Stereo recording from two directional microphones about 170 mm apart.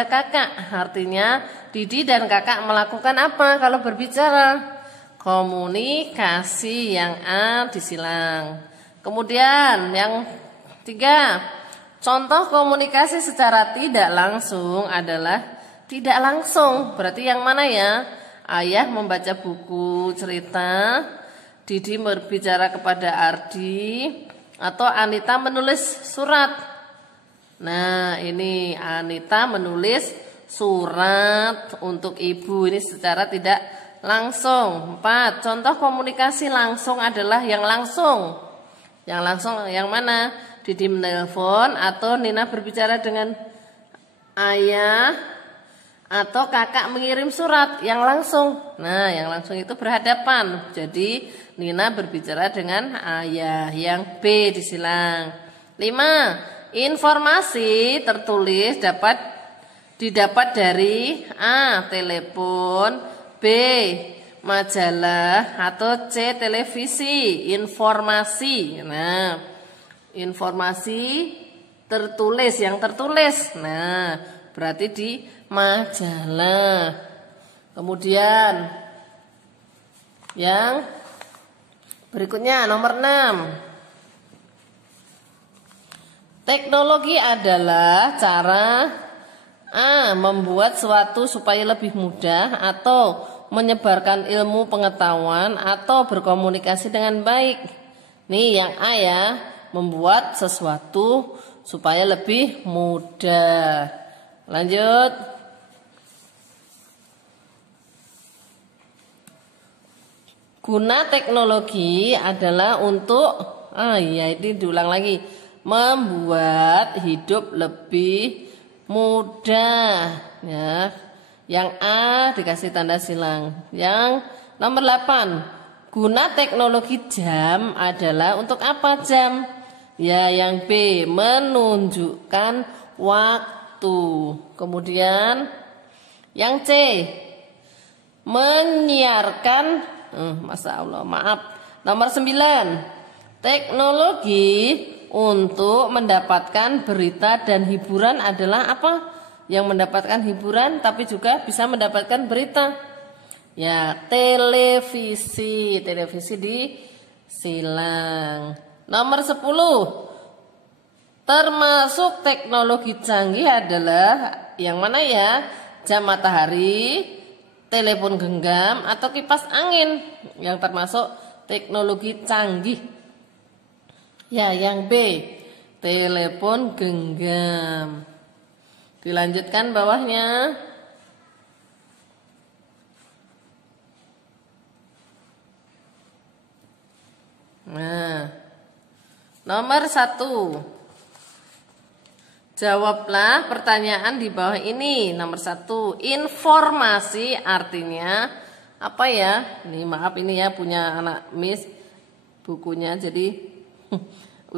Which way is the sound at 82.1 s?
20° right (ahead or behind).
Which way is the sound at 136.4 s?
35° right (ahead or behind).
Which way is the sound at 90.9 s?
40° right (ahead or behind).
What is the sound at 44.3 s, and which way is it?
A woman's voice, 10° left (ahead or behind).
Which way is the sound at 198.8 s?
10° right (ahead or behind).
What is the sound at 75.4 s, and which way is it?
A woman's voice, 20° right (ahead or behind).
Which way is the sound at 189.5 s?
Centre (ahead or behind).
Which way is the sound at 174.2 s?
30° right (ahead or behind).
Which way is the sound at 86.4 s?
30° right (ahead or behind).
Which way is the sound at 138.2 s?
35° right (ahead or behind).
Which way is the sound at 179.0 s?
25° right (ahead or behind).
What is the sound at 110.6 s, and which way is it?
A woman's voice, 35° right (ahead or behind).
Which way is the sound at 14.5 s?
Centre (ahead or behind).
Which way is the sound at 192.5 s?
5° right (ahead or behind).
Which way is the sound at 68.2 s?
Centre (ahead or behind).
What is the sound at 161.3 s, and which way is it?
A woman's voice, 25° right (ahead or behind).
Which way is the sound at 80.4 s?
25° right (ahead or behind).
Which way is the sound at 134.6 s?
20° right (ahead or behind).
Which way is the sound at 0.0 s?
5° left (ahead or behind).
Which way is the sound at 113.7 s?
35° right (ahead or behind).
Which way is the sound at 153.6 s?
30° right (ahead or behind).